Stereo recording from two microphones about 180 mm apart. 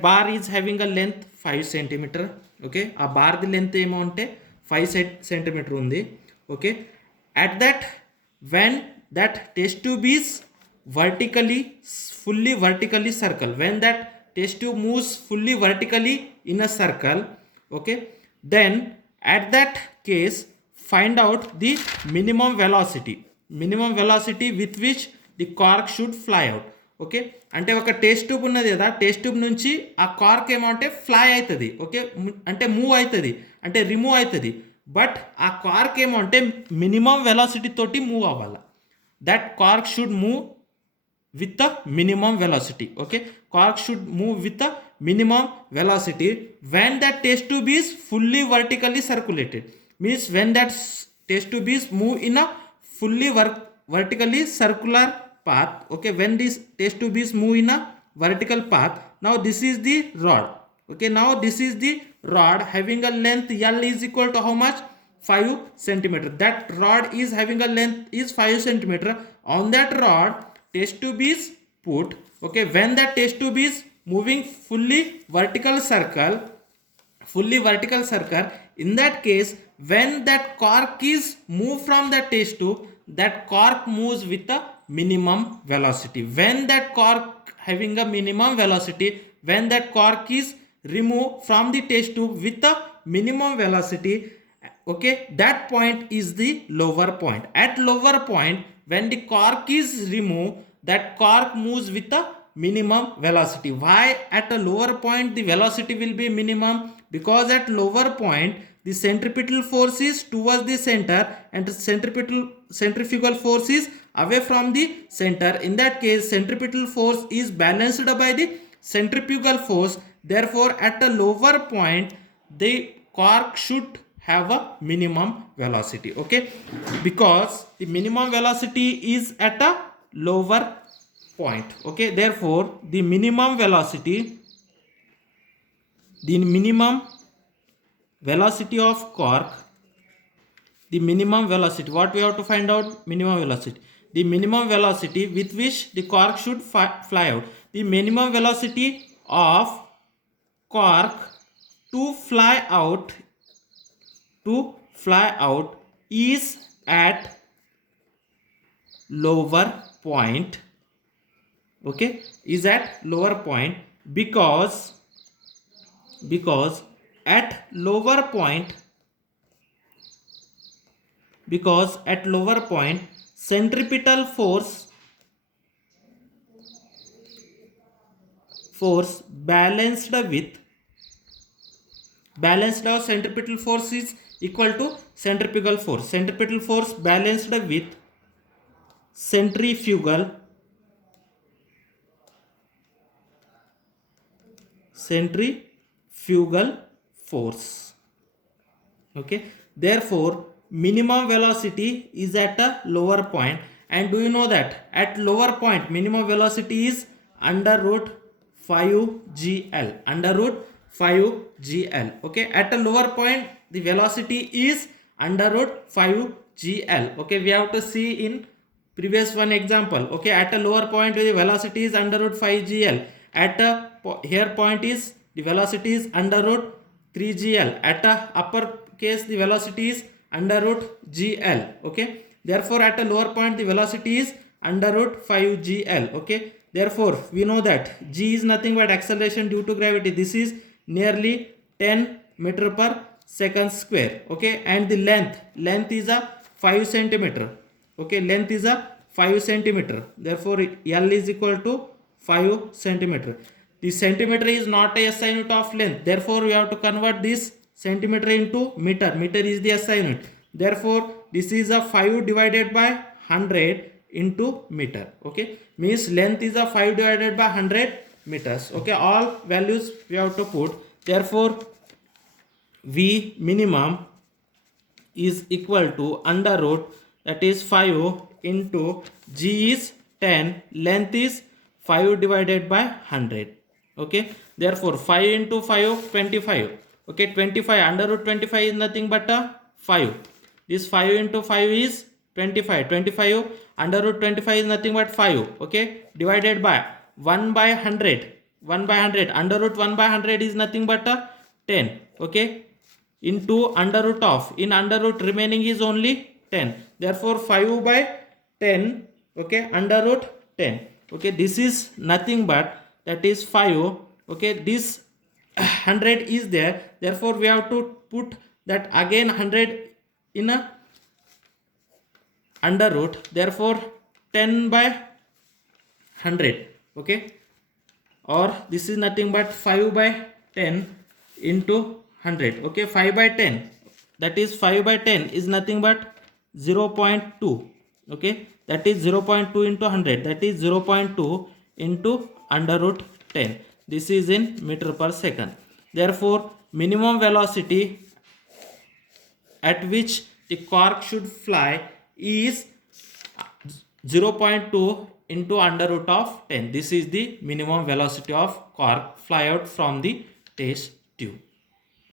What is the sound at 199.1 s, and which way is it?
Speech, 45° left (ahead or behind).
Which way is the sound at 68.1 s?
55° left (ahead or behind).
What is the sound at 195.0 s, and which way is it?
Speech, 45° left (ahead or behind).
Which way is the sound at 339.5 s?
40° left (ahead or behind).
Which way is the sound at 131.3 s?
50° left (ahead or behind).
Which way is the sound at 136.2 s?
35° left (ahead or behind).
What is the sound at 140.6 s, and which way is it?
Speech, 40° left (ahead or behind).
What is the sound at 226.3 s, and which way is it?
Speech, 50° left (ahead or behind).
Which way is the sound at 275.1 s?
35° left (ahead or behind).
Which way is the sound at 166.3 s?
40° left (ahead or behind).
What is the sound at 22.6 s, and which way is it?
Speech, 45° left (ahead or behind).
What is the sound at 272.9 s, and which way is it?
Speech, 40° left (ahead or behind).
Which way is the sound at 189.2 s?
40° left (ahead or behind).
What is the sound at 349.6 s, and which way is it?
Speech, 40° left (ahead or behind).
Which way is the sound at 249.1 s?
50° left (ahead or behind).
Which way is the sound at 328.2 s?
45° left (ahead or behind).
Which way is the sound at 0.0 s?
40° left (ahead or behind).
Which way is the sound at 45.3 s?
50° left (ahead or behind).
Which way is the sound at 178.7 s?
40° left (ahead or behind).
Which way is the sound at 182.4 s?
45° left (ahead or behind).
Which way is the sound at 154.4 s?
40° left (ahead or behind).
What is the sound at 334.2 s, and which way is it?
Speech, 40° left (ahead or behind).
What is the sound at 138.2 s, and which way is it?
Speech, 40° left (ahead or behind).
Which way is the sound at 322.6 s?
40° left (ahead or behind).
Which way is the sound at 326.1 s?
55° left (ahead or behind).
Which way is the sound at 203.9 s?
50° left (ahead or behind).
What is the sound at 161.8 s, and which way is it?
Speech, 40° left (ahead or behind).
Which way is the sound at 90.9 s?
50° left (ahead or behind).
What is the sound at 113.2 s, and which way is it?
Speech, 55° left (ahead or behind).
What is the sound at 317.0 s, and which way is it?
Speech, 45° left (ahead or behind).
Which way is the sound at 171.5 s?
40° left (ahead or behind).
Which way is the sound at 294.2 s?
40° left (ahead or behind).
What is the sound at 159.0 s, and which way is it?
Speech, 35° left (ahead or behind).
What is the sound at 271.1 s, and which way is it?
Speech, 35° left (ahead or behind).